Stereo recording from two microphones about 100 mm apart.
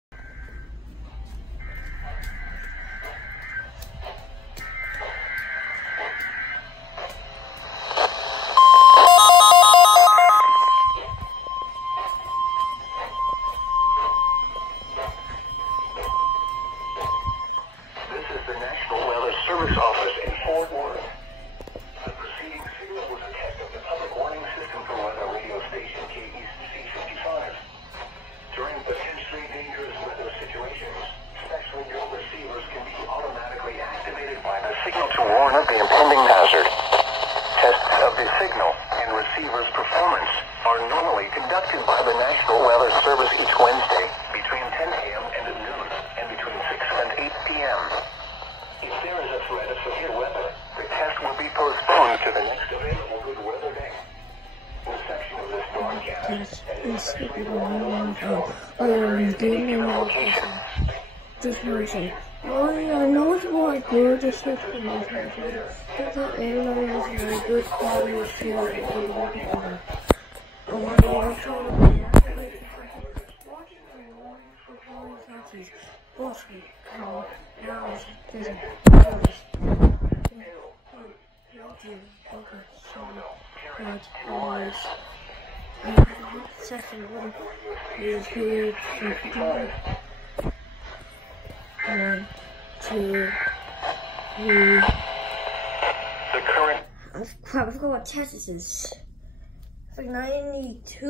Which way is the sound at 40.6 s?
25° left (ahead or behind).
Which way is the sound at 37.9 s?
35° left (ahead or behind).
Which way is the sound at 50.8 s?
25° left (ahead or behind).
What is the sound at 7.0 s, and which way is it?
Vehicle, 35° left (ahead or behind).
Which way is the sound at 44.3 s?
25° left (ahead or behind).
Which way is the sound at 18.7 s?
55° left (ahead or behind).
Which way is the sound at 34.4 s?
15° left (ahead or behind).